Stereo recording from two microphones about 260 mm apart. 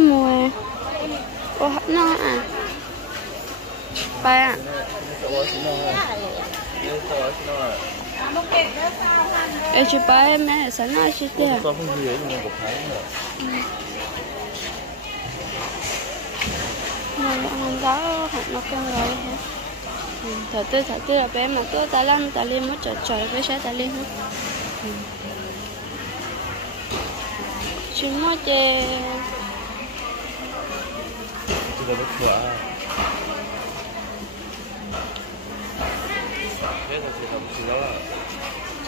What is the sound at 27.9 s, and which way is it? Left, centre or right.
Speech, right.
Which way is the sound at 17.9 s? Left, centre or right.
Centre.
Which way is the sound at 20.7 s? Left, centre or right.
Right.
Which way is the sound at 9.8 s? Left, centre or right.
Right.